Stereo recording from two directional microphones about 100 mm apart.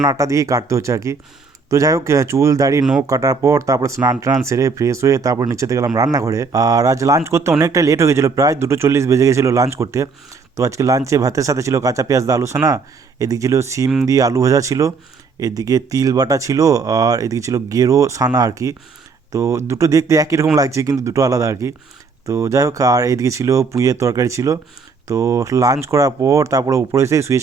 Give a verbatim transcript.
আটটা দিকেই কাটতে হচ্ছে আর কি। তো যাই হোক, চুল দাড়ি নখ কাটার পর তারপর স্নান টান সেরে ফ্রেশ হয়ে তারপর নিচেতে গেলাম রান্নাঘরে। আর আজ লাঞ্চ করতে অনেকটা লেট হয়ে গেছিলো, প্রায় দুটো চল্লিশ বেজে গেছিলো লাঞ্চ করতে। তো আজকে লাঞ্চে ভাতের সাথে ছিল কাঁচা পেঁয়াজ দা আলু সানা, এদিকে ছিল সিম দিয়ে আলু ভাজা ছিল, এদিকে তিল বাটা ছিল, আর এদিকে ছিল গেরো সানা আর কি। তো দুটো দেখতে একই রকম লাগছে কিন্তু দুটো আলাদা আর কি। তো যাই হোক, আর এইদিকে ছিল পুঁইয়ের তরকারি ছিল। তো লাঞ্চ করার পর তারপরে উপরে এসে শুয়ে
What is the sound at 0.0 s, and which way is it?
Speech, 35° right (ahead or behind).